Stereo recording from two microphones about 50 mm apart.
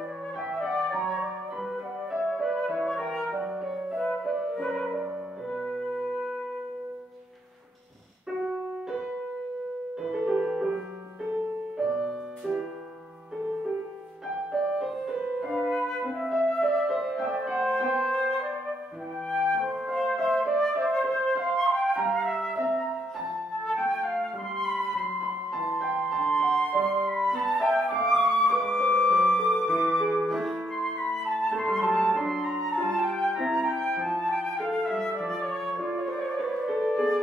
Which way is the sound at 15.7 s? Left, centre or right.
Centre.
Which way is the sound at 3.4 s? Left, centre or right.
Centre.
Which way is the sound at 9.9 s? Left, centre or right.
Centre.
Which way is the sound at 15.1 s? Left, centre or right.
Right.